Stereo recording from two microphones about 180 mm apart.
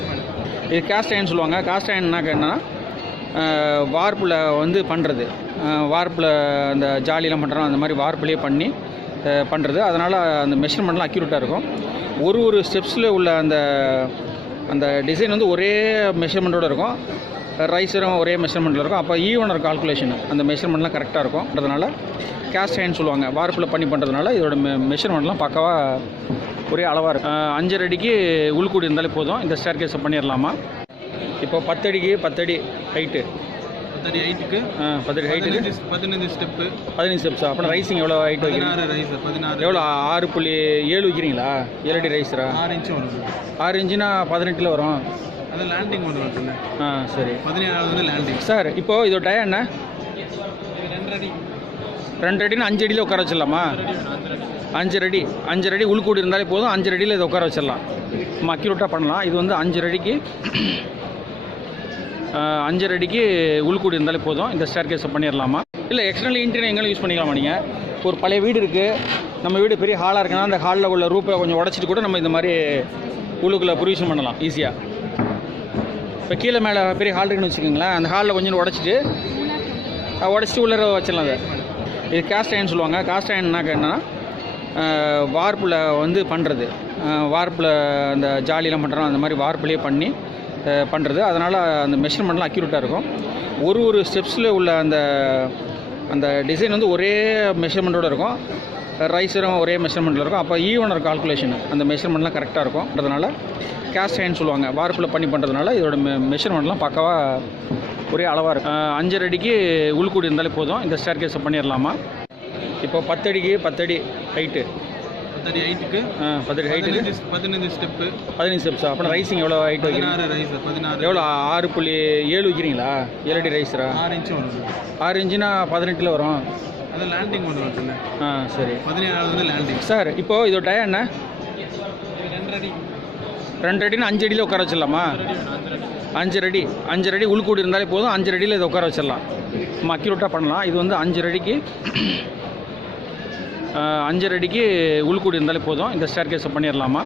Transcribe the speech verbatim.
இது cost iron சொல்லுவாங்க. Cost அயன்னாக்க என்னன்னா வார்ப்பில் வந்து பண்ணுறது, வார்ப்பில் அந்த ஜாலியெலாம் பண்ணுறோம் அந்த மாதிரி வார்ப்புலேயே பண்ணி பண்ணுறது. அதனால் அந்த மெஷர்மெண்ட்லாம் அக்யூரேட்டாக இருக்கும். ஒரு ஒரு ஸ்டெப்ஸில் உள்ள அந்த அந்த டிசைன் வந்து ஒரே மெஷர்மெண்ட்டோடு இருக்கும். ரைஸரும் ஒரே மெஷர்மெண்ட்டில் இருக்கும். அப்போ ஈவனர் கால்குலேஷன் அந்த மெஷர்மெண்ட்லாம் கரெக்டாக இருக்கும். அதனால கேஸ்ட் அயன் சொல்லுவாங்க. வார்ப்பில் பண்ணி பண்ணுறதுனால இதோட மெ மெஷர்மெண்ட்லாம் பக்காவாக ஒரே அளவாக இருக்கும். அஞ்சரை அடிக்கு உள்கூடி இருந்தாலே போதும். இந்த ஸ்டேர் கேஸை பண்ணிடலாமா? இப்போ பத்தடிக்கு பத்தடி ஹைட்டு, பத்தடி ஹைட்டுக்கு பத்தடி ஹைட்டுக்கு பதினஞ்சு ஸ்டெப்பு பதினஞ்சு ஸ்டெப்ஸா? அப்புறம் ரைஸிங் எவ்வளோ ஹைட் வைக்கிறீங்க? ரைஸ் பதினாறு. எவ்வளோ? ஆறு புள்ளி ஏழு வைக்கிறீங்களா? ஏழு அடி ரைஸரா? ஆறு இன்ச்சு வரும். ஆறு இன்ச்சுனா பதினெட்டில் வரும். அது லேண்டிங் ஒன்று வருதுண்ணே. ஆ சரி. பதினேழாவது வந்து லேண்டிங். சார் இப்போது இதோட டயம் என்ன? ரெண்டு அடி. ரெண்டு அடின்னு அஞ்சு அடியில் உட்கார வச்சிடலாமா? அஞ்சரை அடி அஞ்சரை அடி உள்கூடி இருந்தாலே போதும். அஞ்சரை அடியில் இதை உட்கார வச்சிடலாம். நம்ம அக்யூரேட்டாக பண்ணலாம். இது வந்து அஞ்சரை அடிக்கு அஞ்சரை அடிக்கு உள்கூடி இருந்தாலே போதும். இந்த ஸ்டேர் கேஸை பண்ணிடலாமா? இல்லை எக்ஸ்டர்னல் இன்டீரியர் எங்கேயும் யூஸ் பண்ணிக்கலாமா? நீங்கள் ஒரு பழைய வீடு இருக்குது, நம்ம வீடு பெரிய ஹாலாக இருக்குன்னா அந்த ஹாலில் உள்ள ரூப்பை கொஞ்சம் உடச்சிட்டு கூட நம்ம இந்த மாதிரி உள்ளுக்குள்ளே ப்ரொவிஷன் பண்ணலாம் ஈஸியாக. இப்போ கீழே மேலே பெரிய ஹால் இருக்குன்னு வச்சுக்கோங்களேன், அந்த ஹாலில் கொஞ்சம் உடச்சிட்டு உடச்சிட்டு உள்ளே வச்சிடலாம். அதை இது காஸ்ட் அயன் சொல்லுவாங்க. காஸ்ட் அயன்னாக்க என்னன்னா வார்ப்பில் வந்து பண்ணுறது, வார்ப்பில் அந்த ஜாலியெலாம் பண்ணுறோம் அந்த மாதிரி வார்ப்புலேயே பண்ணி பண்ணுறது. அதனால் அந்த மெஷர்மெண்ட்லாம் அக்யூரேட்டாக இருக்கும். ஒரு ஒரு ஸ்டெப்ஸில் உள்ள அந்த அந்த டிசைன் வந்து ஒரே மெஷர்மெண்ட்டோடு இருக்கும். ரைஸரும் ஒரே மெஷர்மெண்ட்டில் இருக்கும். அப்போ ஈவனர் கால்குலேஷன் அந்த மெஷர்மெண்ட்லாம் கரெக்டாக இருக்கும். அதனால கேஸ்ட் அயன் சொல்லுவாங்க. வார்ப்பில் பண்ணி பண்ணுறதுனால இதோட மெ மெஷர்மெண்ட்லாம் பக்காவாக ஒரே அளவாக இருக்கும். அஞ்சரை அடிக்கு உள்கூடி இருந்தாலே போதும். இந்த ஸ்டேர் கேஸை பண்ணிடலாமா? இப்போ பத்தடிக்கு பத்தடி ஹைட்டு, பத்தடி ஹைட்டுக்கு பத்தடி ஹைட்டுக்கு பதினஞ்சு ஸ்டெப்பு பதினஞ்சு ஸ்டெப்ஸா? அப்புறம் ரைஸிங் எவ்வளோ ஹைட் வைக்கிறீங்க? ரைஸ் பதினாறு. எவ்வளோ? ஆறு புள்ளி ஏழு வைக்கிறீங்களா? ஏழு அடி ரைஸரா? ஆறு இன்ச்சு வரும். ஆறு இன்ச்சுனா பதினெட்டில் வரும். அது லேண்டிங் ஒன்று வருதுண்ணே. ஆ சரி. பதினேழாவது வந்து லேண்டிங். சார் இப்போது இதோட டயம் என்ன? ரெண்டு அடி. ரெண்டு அடின்னு அஞ்சு அடியில் உட்கார வச்சிடலாமா? அஞ்சரை அடி அஞ்சரை அடி உள்கூடி இருந்தாலே போதும். அஞ்சரை அடியில் இதை உட்கார வச்சிடலாம். நம்ம அக்யூரேட்டாக பண்ணலாம். இது வந்து அஞ்சரை அடிக்கு அஞ்சரை அடிக்கு உள்கூடி இருந்தாலே போதும். இந்த ஸ்டேர் கேஸை பண்ணிடலாமா?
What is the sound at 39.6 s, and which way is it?
Speech, 5° right (ahead or behind).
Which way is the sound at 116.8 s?
70° right (ahead or behind).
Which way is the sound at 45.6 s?
65° right (ahead or behind).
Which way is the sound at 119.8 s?
70° right (ahead or behind).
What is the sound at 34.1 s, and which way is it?
Speech, 65° right (ahead or behind).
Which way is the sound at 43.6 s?
5° right (ahead or behind).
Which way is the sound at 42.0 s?
5° right (ahead or behind).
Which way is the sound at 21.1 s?
Centre (ahead or behind).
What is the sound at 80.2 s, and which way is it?
Speech, 5° left (ahead or behind).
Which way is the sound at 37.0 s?
5° right (ahead or behind).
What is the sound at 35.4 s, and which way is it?
Speech, 70° right (ahead or behind).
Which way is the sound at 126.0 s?
10° right (ahead or behind).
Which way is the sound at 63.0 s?
Centre (ahead or behind).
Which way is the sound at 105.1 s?
Centre (ahead or behind).